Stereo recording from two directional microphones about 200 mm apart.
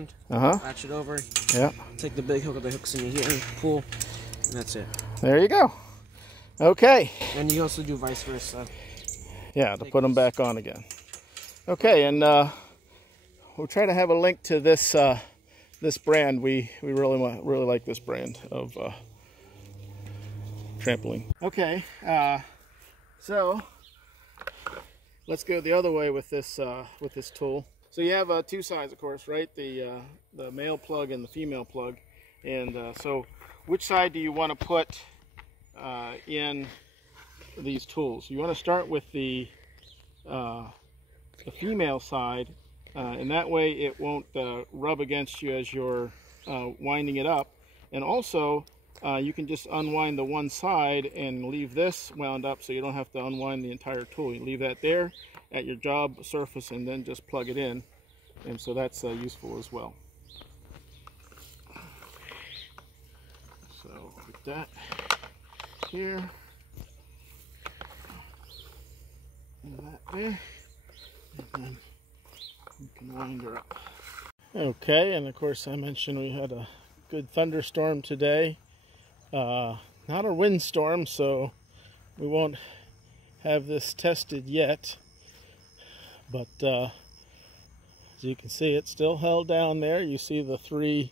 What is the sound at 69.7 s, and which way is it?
Speech, 20° right (ahead or behind).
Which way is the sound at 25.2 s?
30° right (ahead or behind).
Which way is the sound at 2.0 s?
15° right (ahead or behind).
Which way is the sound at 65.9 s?
25° right (ahead or behind).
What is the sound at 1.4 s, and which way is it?
Speech, 10° left (ahead or behind).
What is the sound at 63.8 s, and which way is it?
Mechanisms, 15° right (ahead or behind).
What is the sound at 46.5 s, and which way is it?
Speech, 35° right (ahead or behind).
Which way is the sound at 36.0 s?
10° right (ahead or behind).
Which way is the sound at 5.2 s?
10° left (ahead or behind).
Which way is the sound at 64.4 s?
30° right (ahead or behind).